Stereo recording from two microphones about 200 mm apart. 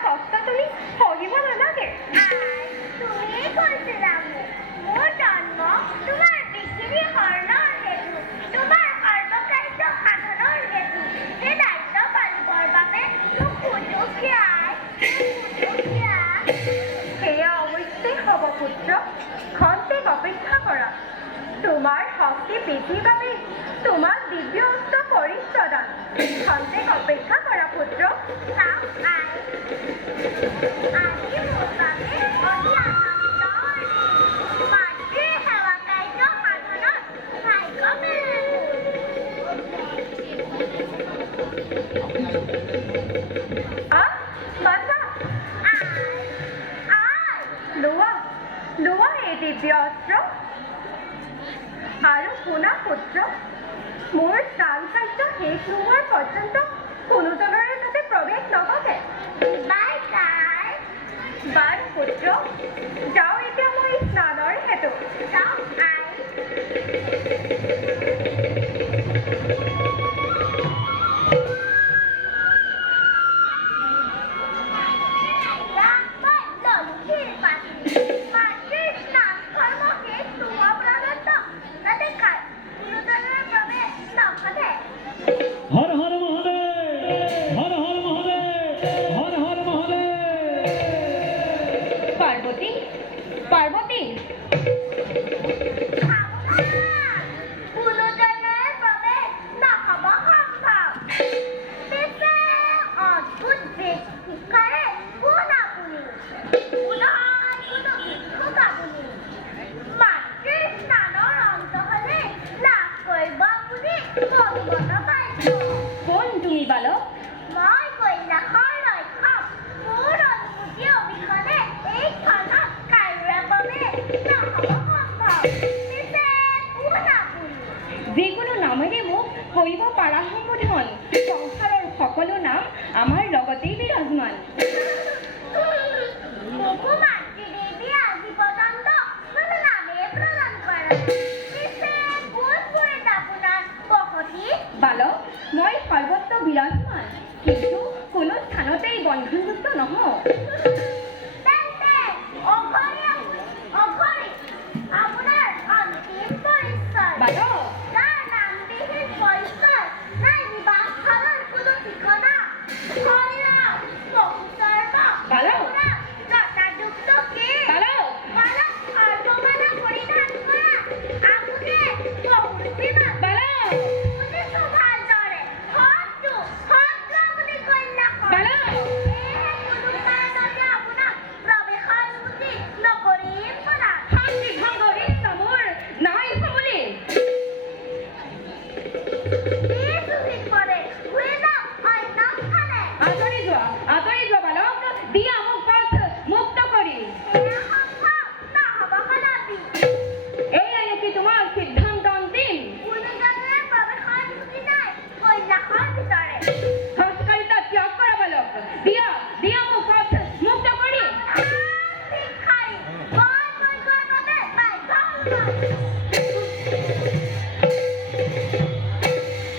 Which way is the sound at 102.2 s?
50° left (ahead or behind).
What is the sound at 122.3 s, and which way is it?
Music, 40° left (ahead or behind).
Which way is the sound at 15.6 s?
45° left (ahead or behind).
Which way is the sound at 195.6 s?
55° left (ahead or behind).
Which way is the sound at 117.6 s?
50° left (ahead or behind).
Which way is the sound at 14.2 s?
45° left (ahead or behind).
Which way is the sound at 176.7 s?
50° left (ahead or behind).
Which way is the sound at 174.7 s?
45° left (ahead or behind).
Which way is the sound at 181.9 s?
55° left (ahead or behind).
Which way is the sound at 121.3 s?
45° left (ahead or behind).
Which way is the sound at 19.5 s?
55° left (ahead or behind).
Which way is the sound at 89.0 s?
35° left (ahead or behind).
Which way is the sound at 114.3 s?
45° left (ahead or behind).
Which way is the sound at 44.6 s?
55° left (ahead or behind).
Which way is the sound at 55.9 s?
55° left (ahead or behind).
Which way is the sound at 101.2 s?
40° left (ahead or behind).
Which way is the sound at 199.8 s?
55° left (ahead or behind).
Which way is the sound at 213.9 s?
50° left (ahead or behind).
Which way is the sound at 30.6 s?
55° left (ahead or behind).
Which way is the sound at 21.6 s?
55° left (ahead or behind).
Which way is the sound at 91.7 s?
35° left (ahead or behind).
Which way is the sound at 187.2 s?
55° left (ahead or behind).